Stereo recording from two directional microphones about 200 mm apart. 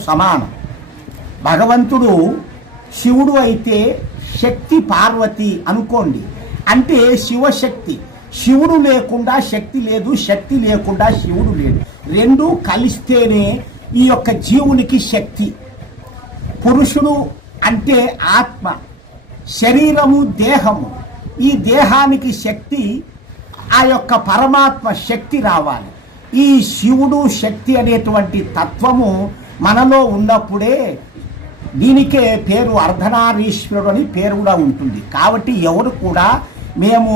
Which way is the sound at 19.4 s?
15° left (ahead or behind).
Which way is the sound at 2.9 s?
15° left (ahead or behind).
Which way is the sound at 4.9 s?
15° left (ahead or behind).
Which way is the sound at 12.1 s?
20° left (ahead or behind).